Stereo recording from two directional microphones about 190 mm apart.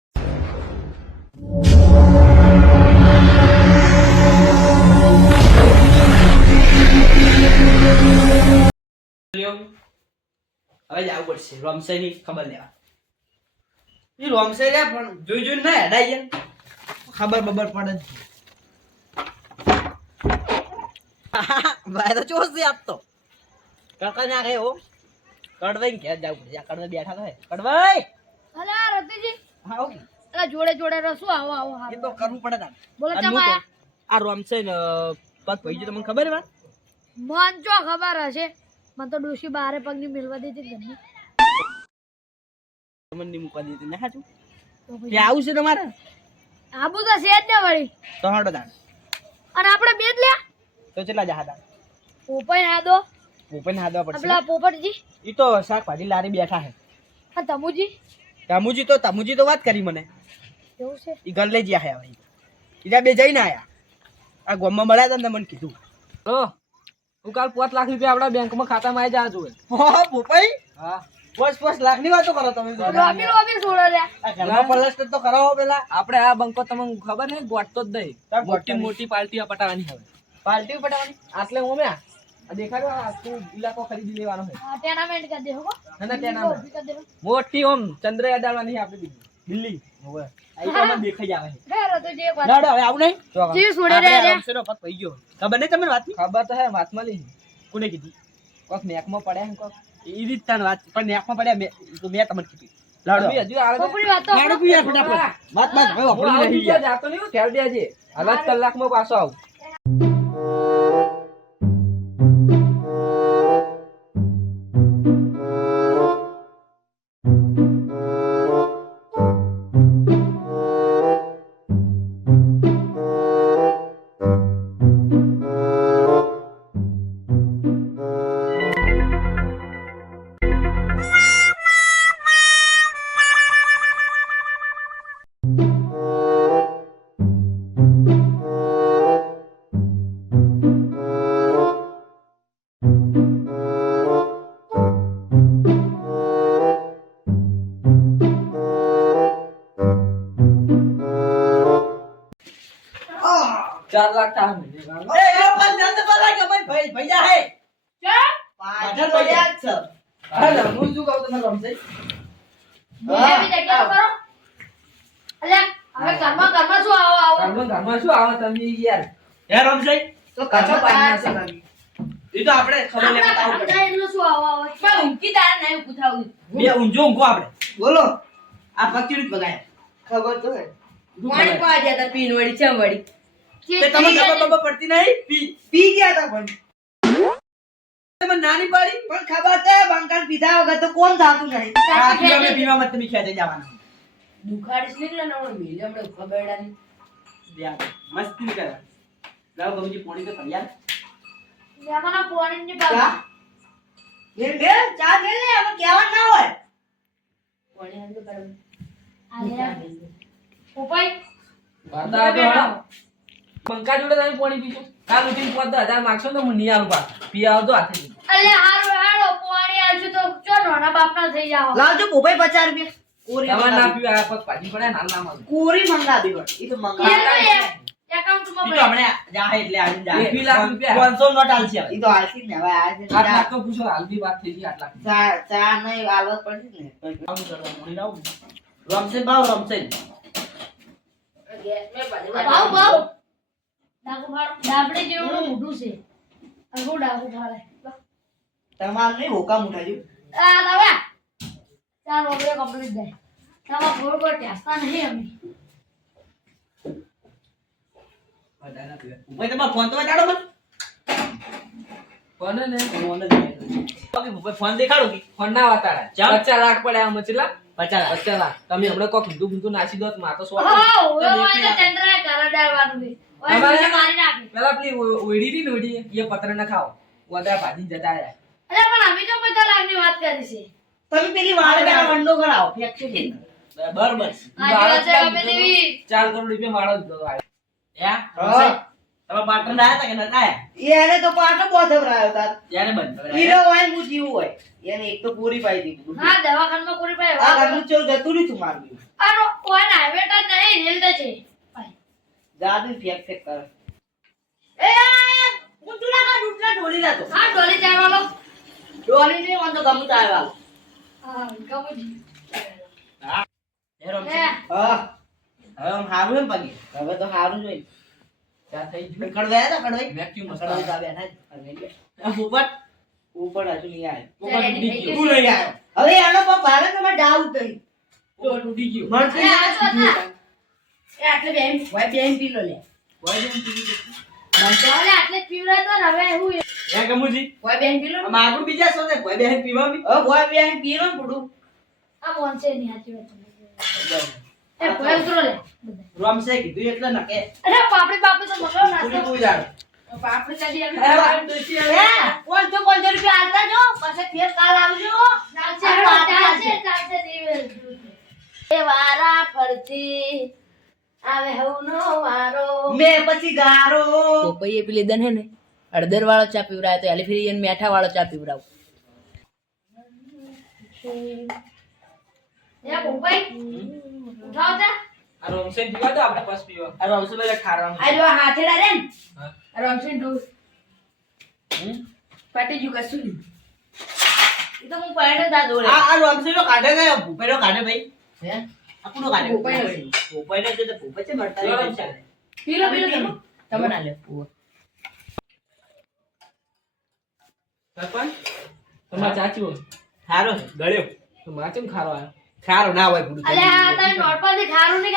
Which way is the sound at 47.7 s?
15° right (ahead or behind).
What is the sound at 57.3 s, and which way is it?
A child's voice, 5° left (ahead or behind).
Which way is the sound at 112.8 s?
Centre (ahead or behind).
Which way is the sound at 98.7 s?
50° right (ahead or behind).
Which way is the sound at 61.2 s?
40° right (ahead or behind).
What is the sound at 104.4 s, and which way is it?
Speech, 45° left (ahead or behind).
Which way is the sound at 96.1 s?
50° right (ahead or behind).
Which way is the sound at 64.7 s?
40° right (ahead or behind).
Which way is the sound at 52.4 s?
Centre (ahead or behind).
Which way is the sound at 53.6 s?
40° right (ahead or behind).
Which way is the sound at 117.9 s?
Centre (ahead or behind).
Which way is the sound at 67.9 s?
20° right (ahead or behind).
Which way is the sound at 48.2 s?
35° right (ahead or behind).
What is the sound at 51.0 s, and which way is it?
Speech, 35° right (ahead or behind).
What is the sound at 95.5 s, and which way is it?
Speech, 25° right (ahead or behind).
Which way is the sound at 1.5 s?
Centre (ahead or behind).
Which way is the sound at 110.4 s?
Centre (ahead or behind).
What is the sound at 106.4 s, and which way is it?
Speech, 50° left (ahead or behind).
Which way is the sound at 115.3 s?
Centre (ahead or behind).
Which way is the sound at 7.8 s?
Centre (ahead or behind).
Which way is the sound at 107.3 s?
30° right (ahead or behind).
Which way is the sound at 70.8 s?
Centre (ahead or behind).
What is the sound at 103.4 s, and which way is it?
Speech, 50° right (ahead or behind).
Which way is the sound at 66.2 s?
15° right (ahead or behind).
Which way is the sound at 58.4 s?
35° right (ahead or behind).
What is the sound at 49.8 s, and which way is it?
A child's voice, 15° right (ahead or behind).